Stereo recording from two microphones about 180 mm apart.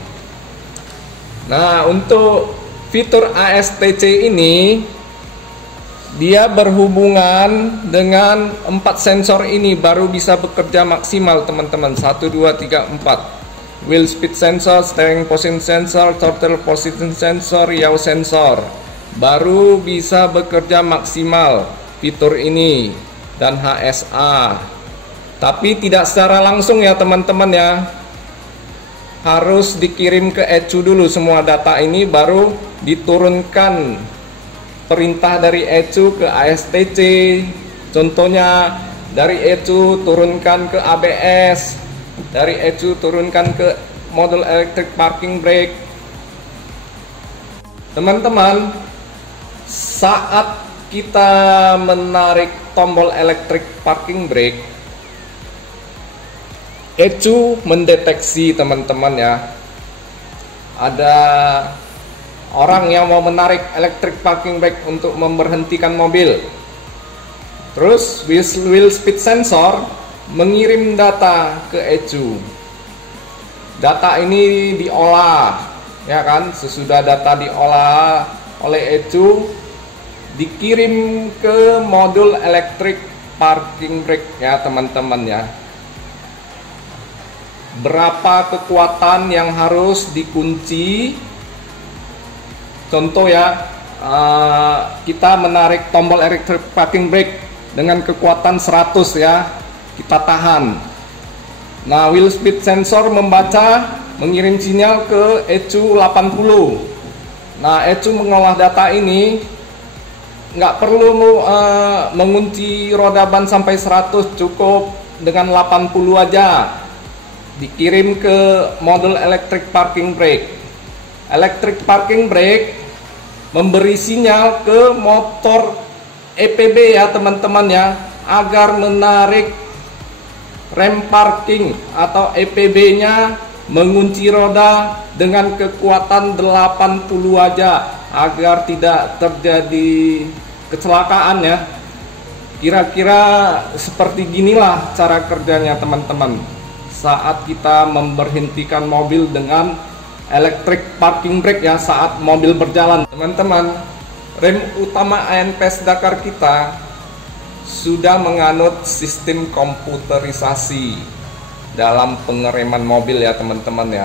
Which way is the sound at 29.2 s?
70° left (ahead or behind).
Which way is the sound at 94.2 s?
60° left (ahead or behind).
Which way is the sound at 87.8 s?
65° left (ahead or behind).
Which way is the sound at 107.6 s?
65° left (ahead or behind).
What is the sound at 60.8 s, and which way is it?
Speech, 65° left (ahead or behind).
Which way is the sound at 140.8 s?
65° left (ahead or behind).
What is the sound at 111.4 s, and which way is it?
Speech, 65° left (ahead or behind).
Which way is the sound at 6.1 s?
50° left (ahead or behind).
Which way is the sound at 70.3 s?
60° left (ahead or behind).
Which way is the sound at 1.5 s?
65° left (ahead or behind).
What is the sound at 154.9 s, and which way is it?
A man's voice, 65° left (ahead or behind).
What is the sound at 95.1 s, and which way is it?
Speech, 55° left (ahead or behind).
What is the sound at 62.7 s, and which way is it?
Speech, 65° left (ahead or behind).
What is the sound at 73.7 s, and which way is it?
Speech, 60° left (ahead or behind).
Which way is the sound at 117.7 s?
60° left (ahead or behind).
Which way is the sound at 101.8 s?
65° left (ahead or behind).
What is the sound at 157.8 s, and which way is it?
A man's voice, 65° left (ahead or behind).